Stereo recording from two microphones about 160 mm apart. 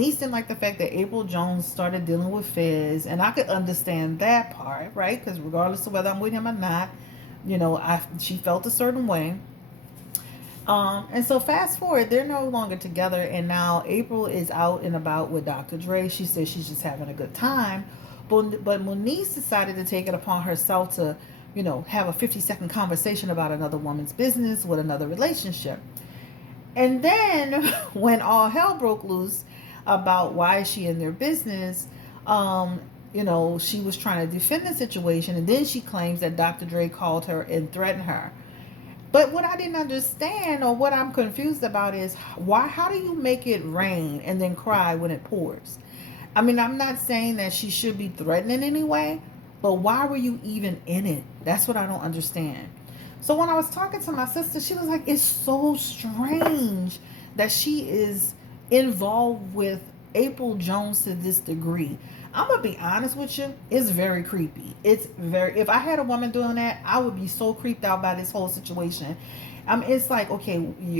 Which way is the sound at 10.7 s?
50° left (ahead or behind).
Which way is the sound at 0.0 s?
50° left (ahead or behind).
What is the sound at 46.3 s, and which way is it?
A woman's voice, 50° left (ahead or behind).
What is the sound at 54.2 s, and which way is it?
A woman's voice, 50° left (ahead or behind).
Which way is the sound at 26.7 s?
50° left (ahead or behind).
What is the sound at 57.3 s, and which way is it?
A woman's voice, 50° left (ahead or behind).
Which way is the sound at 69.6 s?
50° left (ahead or behind).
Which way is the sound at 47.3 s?
50° left (ahead or behind).